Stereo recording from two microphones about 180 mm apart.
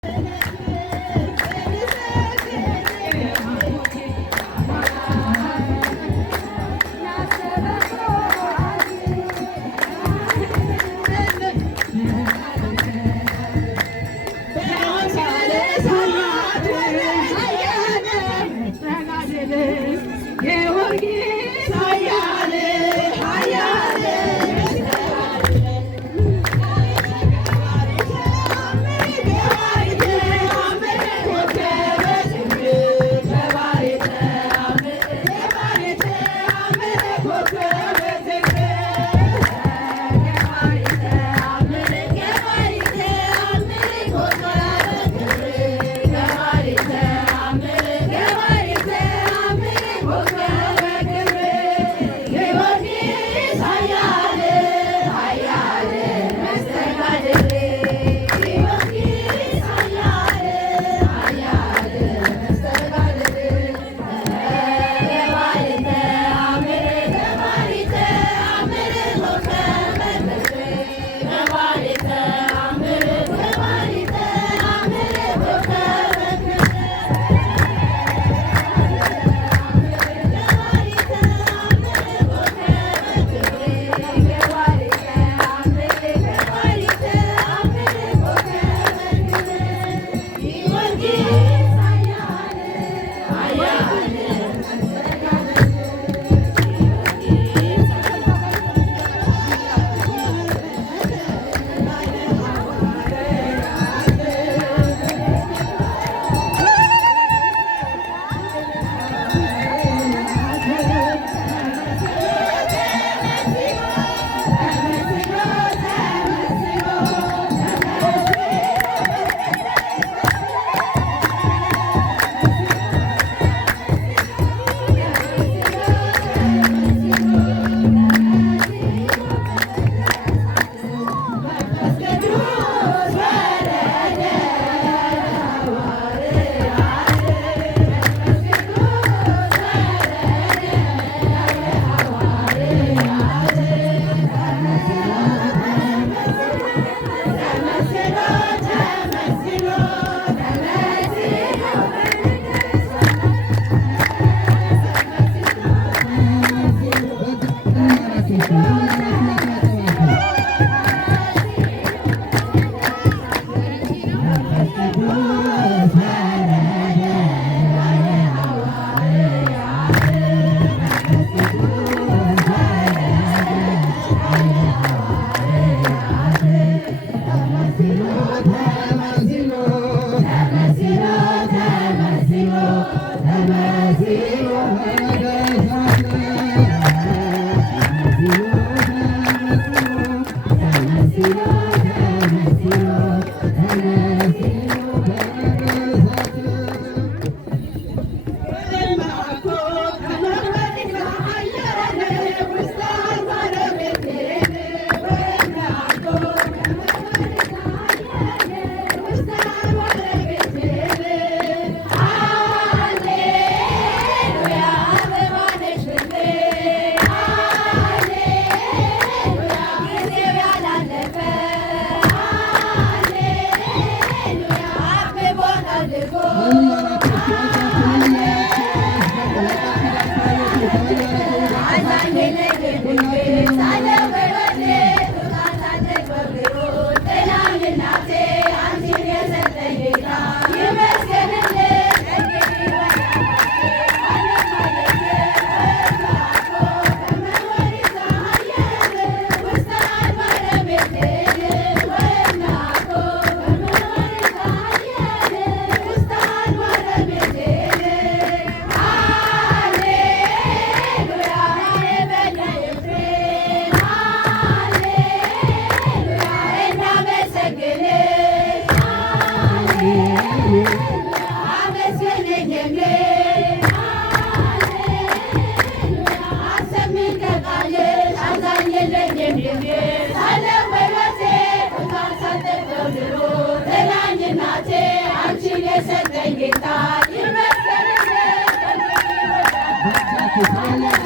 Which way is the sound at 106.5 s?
25° right (ahead or behind).